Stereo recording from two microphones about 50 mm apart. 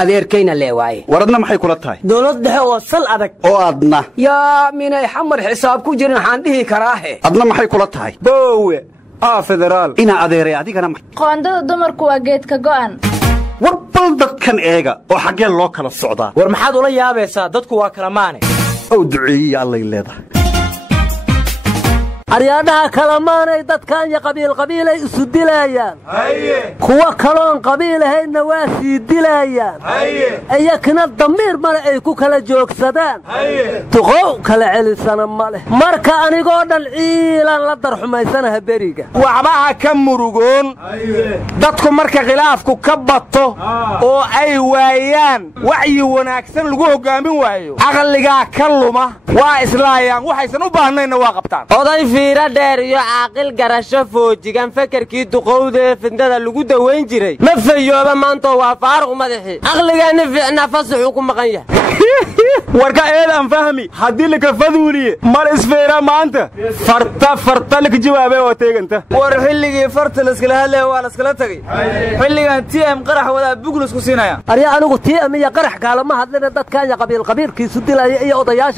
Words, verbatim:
adeerkayna leewaaye waradna maxay kula tahay dawlad dhexe oo sal adag oo adna yaa minay xamar xisaab ku jirin waxaan dhihi karaahe adna maxay kula tahay boowe aa federaal ina adeeray adigana qoondada dumarku waa geedka go'an war bal dadkan eega oo xageen loo kala socdaa war maxaad ula yaabaysaa dadku waa kala maane oo duceeyay allay leedahay aryaadaha kala maanay dadkan ya qabiil qabiilay isu dilayaan haye kuwa kaloon qabiil ahayna waa sii dilayaan haye ayakina damiir male ay ku kala joogsadaan haye tuqow kala celisana male marka anigoo dhan ciilan la darxumaysanaha beriga waxbaha ka murugoon dadku marka khilaafku ka bato oo ay waayaan wacyi wanaagsan lagu hogaamin waayo aqalliga ka luma waa islaayaan waxaysan u baahnayna waa qabtaan fiira dheer iyo caaqil garasho foojigan fakarkii duqowde findada lagu daweyn jiray ma fayooba maanta waa faaruq madaxi aqligaani fiicna fasaxu ku maqan yahay warka eedan fahmi hadii la ka faduuliye mar isfeera maanta farta farta la jawaabay oo teeganta war xilligii farta la iskala hadlay waa la iskala tagay xilligan T M qarax wada bugul isku siinaya ariya anigu T M iyo qarax kala ma hadlina dadkan ya qabiil qabiilkiisu dilay iyo odayaasha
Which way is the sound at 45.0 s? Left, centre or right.
Left.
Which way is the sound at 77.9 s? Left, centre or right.
Left.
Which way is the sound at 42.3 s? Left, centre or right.
Left.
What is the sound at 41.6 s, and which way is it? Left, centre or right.
A man's voice, centre.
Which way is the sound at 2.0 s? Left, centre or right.
Right.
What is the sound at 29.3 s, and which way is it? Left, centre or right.
A man's voice, left.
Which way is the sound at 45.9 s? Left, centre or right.
Left.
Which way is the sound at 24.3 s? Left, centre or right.
Centre.